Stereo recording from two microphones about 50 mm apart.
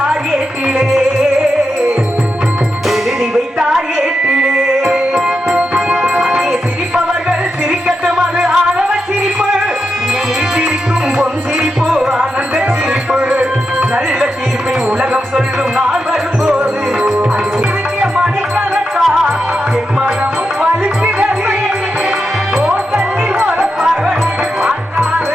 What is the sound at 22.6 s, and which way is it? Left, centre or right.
Music, centre.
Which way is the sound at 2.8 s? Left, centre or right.
Centre.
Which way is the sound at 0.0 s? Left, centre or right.
Right.